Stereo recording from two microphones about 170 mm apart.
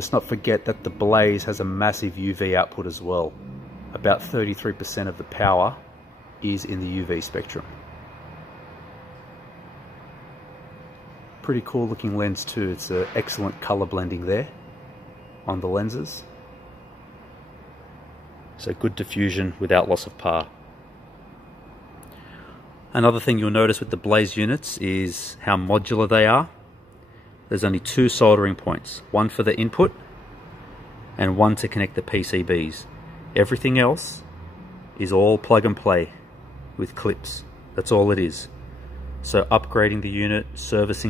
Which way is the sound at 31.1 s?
10° left (ahead or behind).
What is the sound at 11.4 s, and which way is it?
Speech, 15° left (ahead or behind).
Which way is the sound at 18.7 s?
5° left (ahead or behind).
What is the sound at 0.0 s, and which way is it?
Speech, 15° left (ahead or behind).